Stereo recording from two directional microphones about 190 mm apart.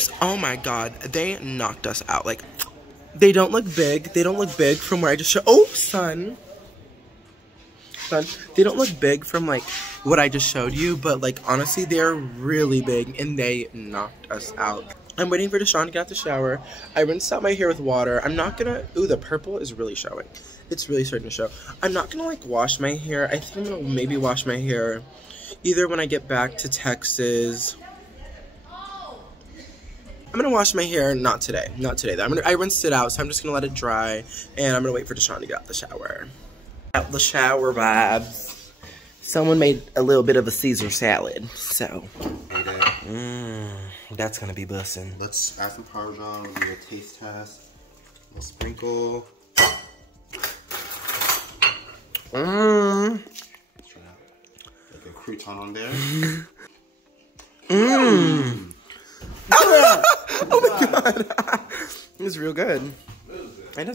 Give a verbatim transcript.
Oh my god, they knocked us out. Like, they don't look big. They don't look big from where I just showed. Oh, son. Son. They don't look big from, like, what I just showed you. But, like, honestly, they're really big. And they knocked us out. I'm waiting for Deshawn to get out the shower. I rinsed out my hair with water. I'm not gonna... Ooh, the purple is really showing. It's really starting to show. I'm not gonna, like, wash my hair. I think I'm gonna maybe wash my hair either when I get back to Texas... I'm gonna wash my hair, not today, not today. I'm gonna, I rinsed it out, so I'm just gonna let it dry, and I'm gonna wait for Deshawn to get out the shower. Out the shower vibes. Someone made a little bit of a Caesar salad, so. Mmm, that's gonna be bussin'. Let's add some Parmesan, we'll do a taste test. We'll sprinkle. Mmm. Like a crouton on there. Mmm. Oh my god. It was real good.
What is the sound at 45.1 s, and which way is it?
Speech, 55° left (ahead or behind).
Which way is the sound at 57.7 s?
15° left (ahead or behind).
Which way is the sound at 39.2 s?
15° left (ahead or behind).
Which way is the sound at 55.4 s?
10° left (ahead or behind).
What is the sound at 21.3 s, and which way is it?
Speech, 10° left (ahead or behind).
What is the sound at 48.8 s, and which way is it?
Speech, 65° left (ahead or behind).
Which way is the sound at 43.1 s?
10° left (ahead or behind).